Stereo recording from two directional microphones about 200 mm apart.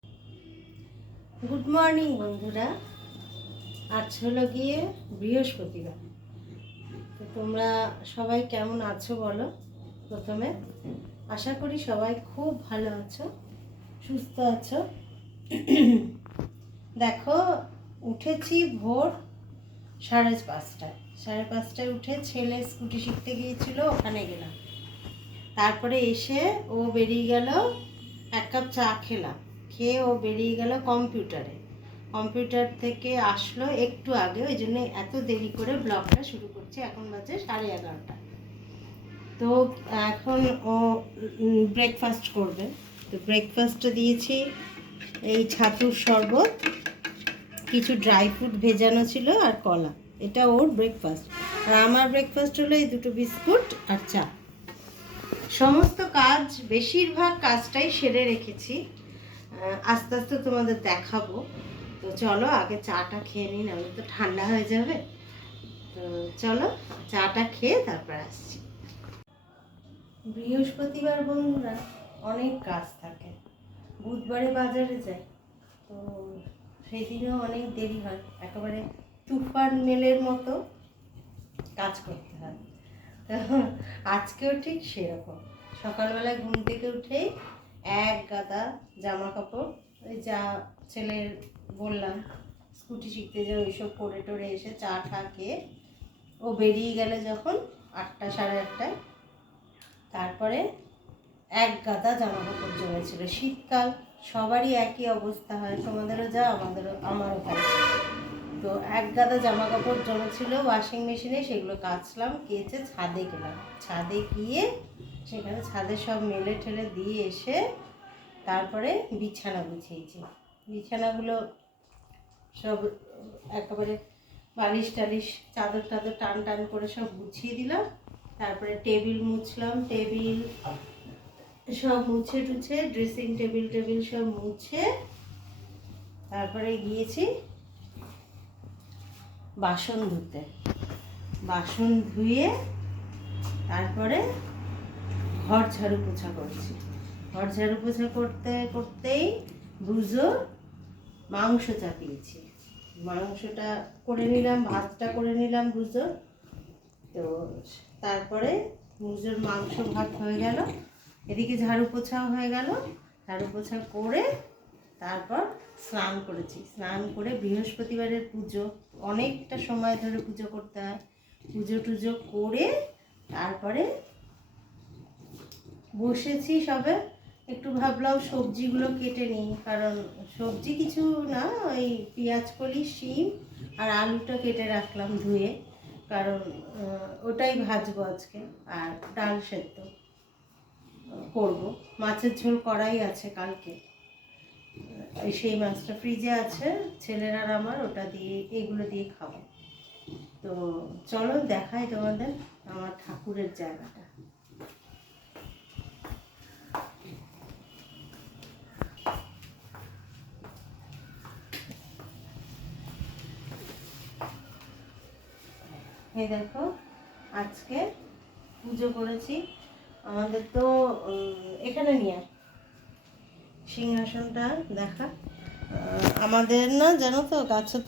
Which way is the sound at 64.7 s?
20° right (ahead or behind).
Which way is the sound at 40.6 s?
10° right (ahead or behind).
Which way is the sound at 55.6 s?
15° right (ahead or behind).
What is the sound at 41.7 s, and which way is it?
Speech, 35° right (ahead or behind).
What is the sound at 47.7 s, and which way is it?
Speech, 45° right (ahead or behind).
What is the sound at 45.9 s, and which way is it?
Speech, 40° right (ahead or behind).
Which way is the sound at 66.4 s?
10° right (ahead or behind).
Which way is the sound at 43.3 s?
45° right (ahead or behind).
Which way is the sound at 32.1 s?
25° right (ahead or behind).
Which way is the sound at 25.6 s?
20° right (ahead or behind).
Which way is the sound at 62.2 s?
15° right (ahead or behind).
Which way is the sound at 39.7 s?
20° right (ahead or behind).